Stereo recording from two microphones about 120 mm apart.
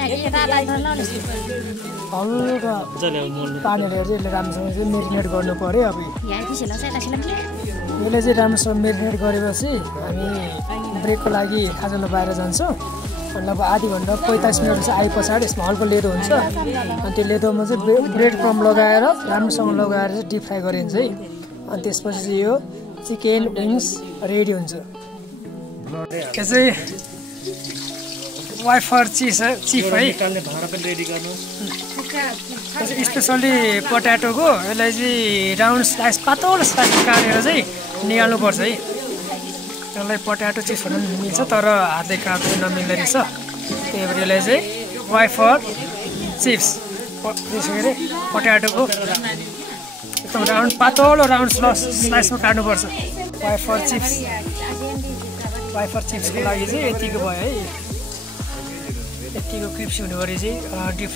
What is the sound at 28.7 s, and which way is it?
Speech, 5° left (ahead or behind).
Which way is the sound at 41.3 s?
Centre (ahead or behind).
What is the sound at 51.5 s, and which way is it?
Speech, 10° left (ahead or behind).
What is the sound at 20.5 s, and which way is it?
Speech, 30° left (ahead or behind).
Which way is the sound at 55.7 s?
15° left (ahead or behind).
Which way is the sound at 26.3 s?
20° right (ahead or behind).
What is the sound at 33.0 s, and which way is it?
Speech, 5° left (ahead or behind).